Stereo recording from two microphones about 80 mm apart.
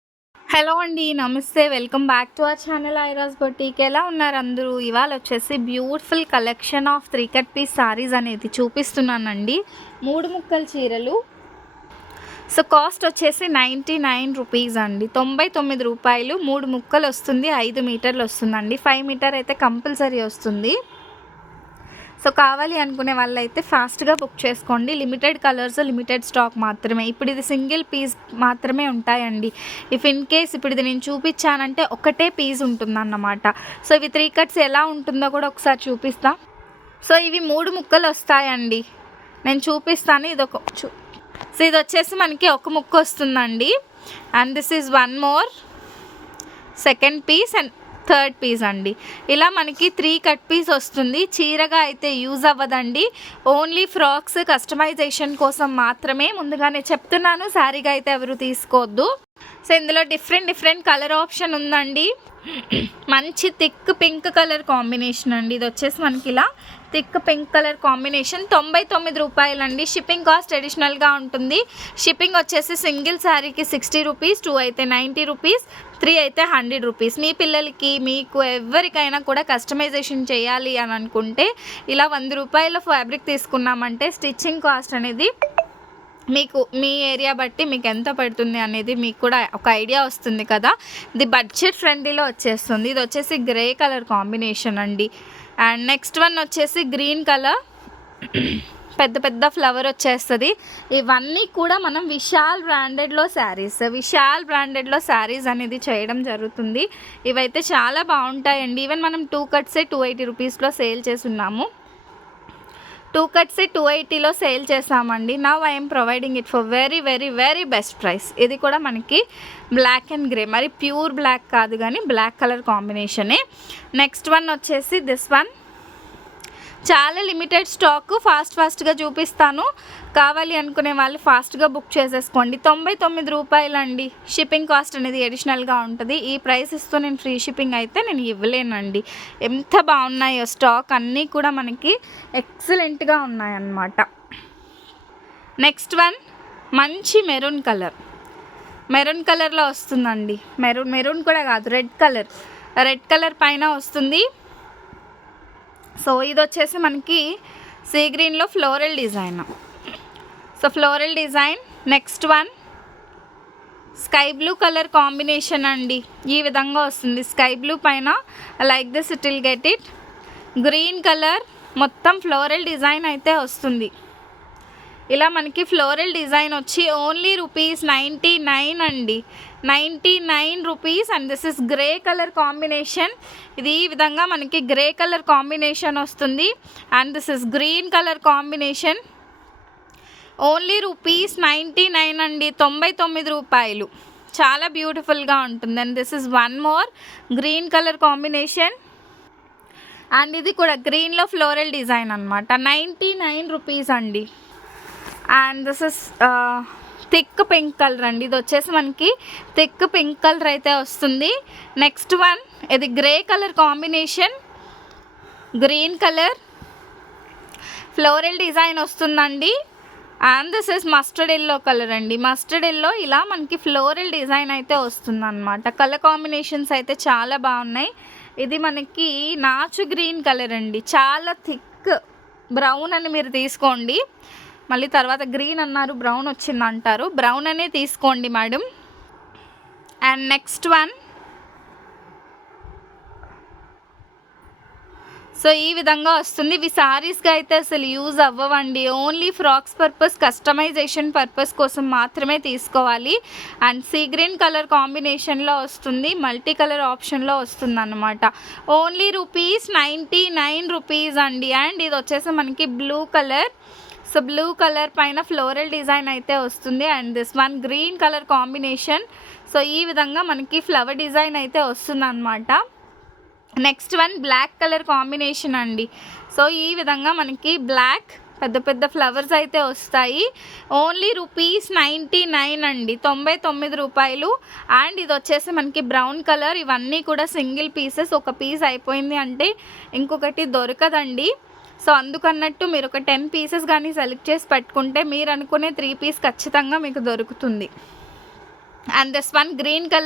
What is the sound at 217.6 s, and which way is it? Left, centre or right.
A woman's voice, centre.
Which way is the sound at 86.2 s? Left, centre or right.
Centre.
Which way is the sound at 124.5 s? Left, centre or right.
Centre.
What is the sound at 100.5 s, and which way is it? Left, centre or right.
A woman's voice, left.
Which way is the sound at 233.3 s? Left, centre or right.
Centre.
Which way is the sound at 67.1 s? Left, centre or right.
Centre.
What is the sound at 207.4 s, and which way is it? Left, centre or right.
A woman's voice, right.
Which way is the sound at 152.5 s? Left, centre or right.
Centre.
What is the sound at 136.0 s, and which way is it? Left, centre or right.
A woman's voice, centre.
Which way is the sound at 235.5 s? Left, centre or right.
Left.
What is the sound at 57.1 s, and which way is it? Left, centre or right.
A woman's voice, left.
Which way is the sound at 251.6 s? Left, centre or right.
Centre.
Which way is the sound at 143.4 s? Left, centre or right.
Left.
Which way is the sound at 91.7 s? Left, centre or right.
Left.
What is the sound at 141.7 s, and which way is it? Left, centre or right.
A woman's voice, left.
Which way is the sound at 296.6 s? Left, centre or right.
Centre.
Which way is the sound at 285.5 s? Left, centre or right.
Centre.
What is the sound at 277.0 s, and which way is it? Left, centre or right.
A woman's voice, centre.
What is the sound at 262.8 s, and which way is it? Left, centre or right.
A woman's voice, centre.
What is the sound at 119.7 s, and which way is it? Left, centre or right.
A woman's voice, centre.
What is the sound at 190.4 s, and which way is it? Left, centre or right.
A woman's voice, centre.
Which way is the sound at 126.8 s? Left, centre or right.
Centre.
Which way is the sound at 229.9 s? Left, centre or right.
Centre.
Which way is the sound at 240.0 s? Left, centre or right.
Centre.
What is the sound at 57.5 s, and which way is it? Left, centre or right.
A woman's voice, centre.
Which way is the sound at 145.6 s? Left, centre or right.
Centre.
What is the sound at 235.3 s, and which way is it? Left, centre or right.
A woman's voice, left.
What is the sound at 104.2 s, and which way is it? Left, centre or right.
A woman's voice, centre.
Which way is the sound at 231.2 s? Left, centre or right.
Left.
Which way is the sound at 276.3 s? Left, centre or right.
Centre.